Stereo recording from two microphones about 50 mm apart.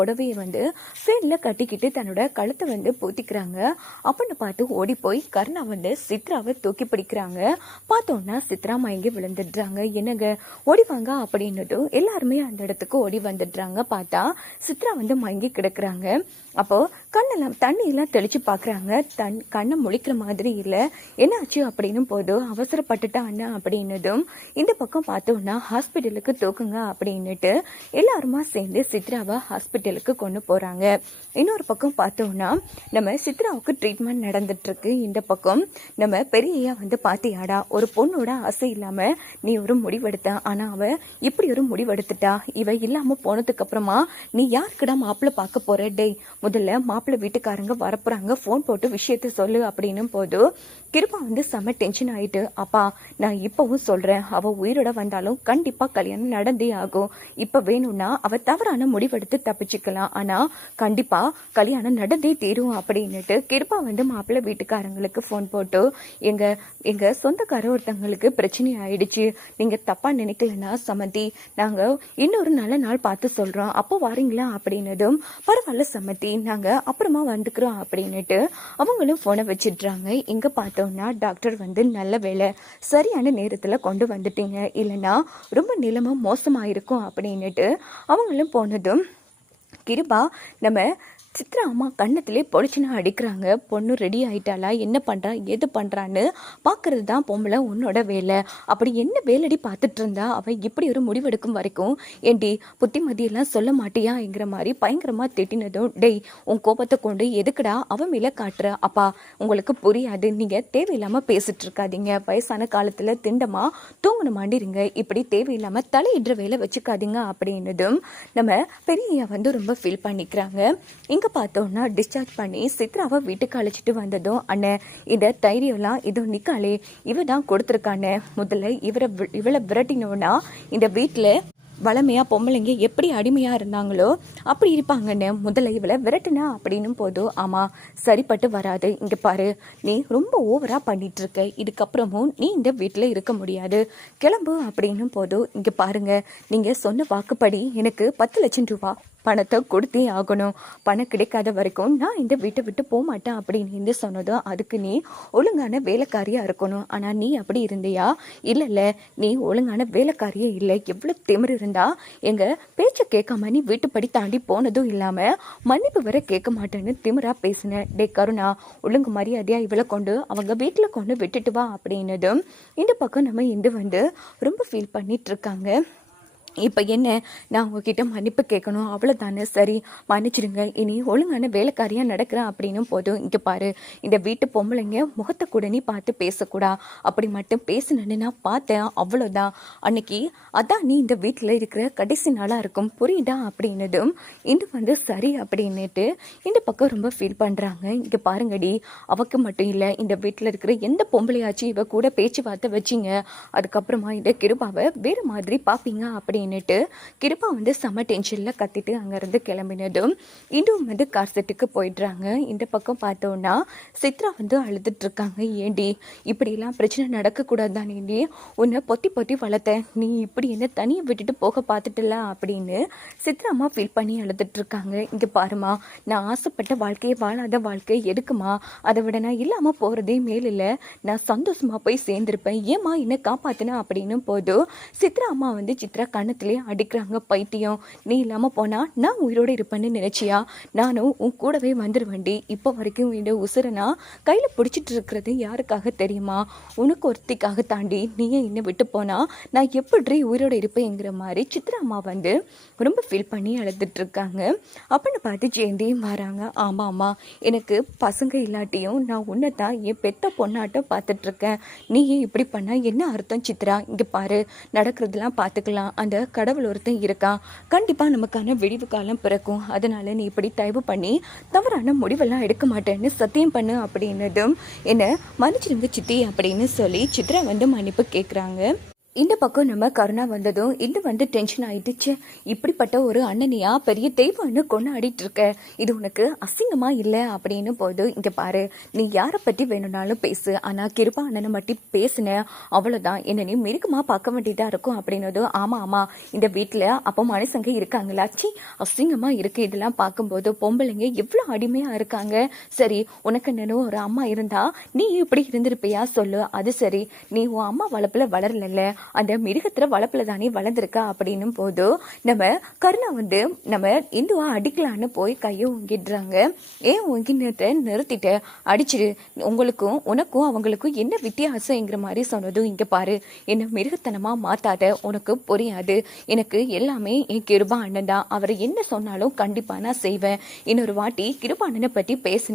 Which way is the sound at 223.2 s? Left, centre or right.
Left.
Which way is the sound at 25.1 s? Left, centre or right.
Left.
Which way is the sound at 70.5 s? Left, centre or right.
Left.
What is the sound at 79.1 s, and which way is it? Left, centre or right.
A woman's voice, centre.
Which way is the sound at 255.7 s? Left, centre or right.
Left.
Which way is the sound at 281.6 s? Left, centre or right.
Left.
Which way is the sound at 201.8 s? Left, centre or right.
Left.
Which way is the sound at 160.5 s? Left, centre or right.
Left.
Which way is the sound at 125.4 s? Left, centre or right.
Left.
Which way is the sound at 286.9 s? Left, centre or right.
Left.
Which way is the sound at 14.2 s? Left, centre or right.
Left.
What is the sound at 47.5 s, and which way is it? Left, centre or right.
A woman's voice, left.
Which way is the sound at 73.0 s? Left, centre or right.
Left.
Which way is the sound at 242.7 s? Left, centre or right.
Left.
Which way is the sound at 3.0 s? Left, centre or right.
Left.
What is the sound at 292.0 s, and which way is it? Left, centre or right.
A woman's voice, left.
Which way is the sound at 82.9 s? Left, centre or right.
Left.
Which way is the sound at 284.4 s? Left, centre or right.
Left.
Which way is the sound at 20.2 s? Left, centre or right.
Left.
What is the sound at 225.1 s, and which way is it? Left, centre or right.
Speech, left.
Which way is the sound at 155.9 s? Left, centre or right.
Left.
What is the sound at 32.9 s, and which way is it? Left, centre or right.
Speech, left.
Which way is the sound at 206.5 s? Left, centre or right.
Centre.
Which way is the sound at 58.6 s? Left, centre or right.
Left.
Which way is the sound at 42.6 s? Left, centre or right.
Left.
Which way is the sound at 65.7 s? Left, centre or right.
Left.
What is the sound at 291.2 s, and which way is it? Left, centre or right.
A woman's voice, left.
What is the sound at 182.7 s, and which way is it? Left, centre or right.
Speech, centre.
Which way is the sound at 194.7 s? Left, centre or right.
Left.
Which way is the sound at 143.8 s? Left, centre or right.
Left.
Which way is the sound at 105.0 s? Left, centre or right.
Left.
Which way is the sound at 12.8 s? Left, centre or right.
Left.